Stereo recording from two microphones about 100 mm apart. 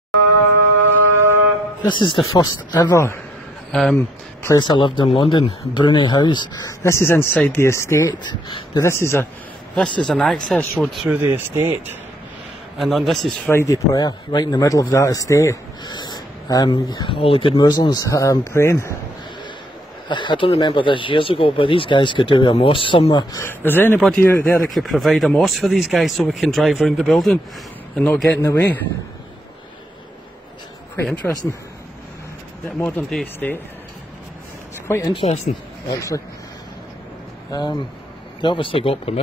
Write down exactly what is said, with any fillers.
This is the first ever um, place I lived in London, Brunei House. This is inside the estate. Now this is a this is an access road through the estate, and on this is Friday prayer, right in the middle of that estate. Um, all the good Muslims um, praying. I don't remember this years ago, but these guys could do a mosque somewhere. Is there anybody out there that could provide a mosque for these guys so we can drive around the building and not get in the way? Quite interesting. That modern day estate. It's quite interesting, actually. Um, they obviously got permission.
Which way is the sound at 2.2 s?
40° left (ahead or behind).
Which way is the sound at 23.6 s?
20° left (ahead or behind).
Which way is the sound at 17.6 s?
45° left (ahead or behind).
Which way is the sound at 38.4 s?
55° left (ahead or behind).